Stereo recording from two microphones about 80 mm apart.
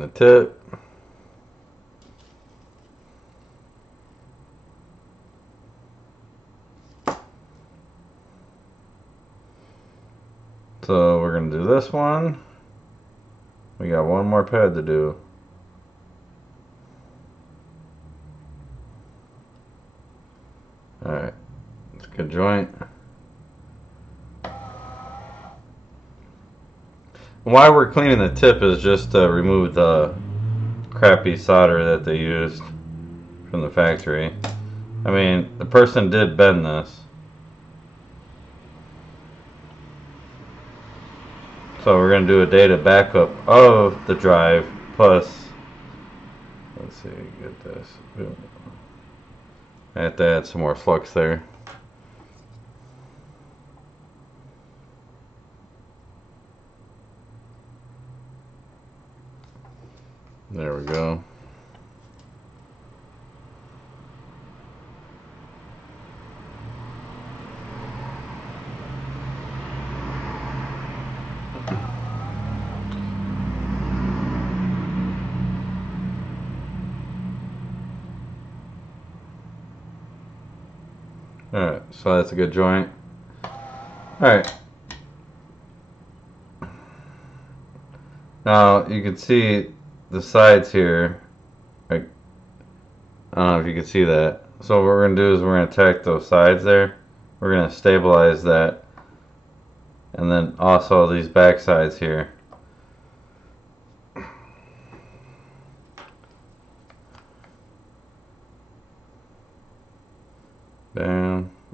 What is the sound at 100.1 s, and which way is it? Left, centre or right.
Speech, centre.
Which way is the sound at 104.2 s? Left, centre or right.
Centre.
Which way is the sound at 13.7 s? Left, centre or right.
Centre.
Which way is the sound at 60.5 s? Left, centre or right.
Centre.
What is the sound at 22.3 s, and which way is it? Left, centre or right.
Speech, centre.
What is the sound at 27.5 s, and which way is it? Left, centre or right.
Speech, centre.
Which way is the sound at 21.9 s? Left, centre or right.
Centre.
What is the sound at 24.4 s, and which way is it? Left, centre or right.
Vehicle, centre.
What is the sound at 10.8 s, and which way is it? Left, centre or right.
Speech, centre.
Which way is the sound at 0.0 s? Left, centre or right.
Centre.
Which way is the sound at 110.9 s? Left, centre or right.
Centre.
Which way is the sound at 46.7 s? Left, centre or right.
Centre.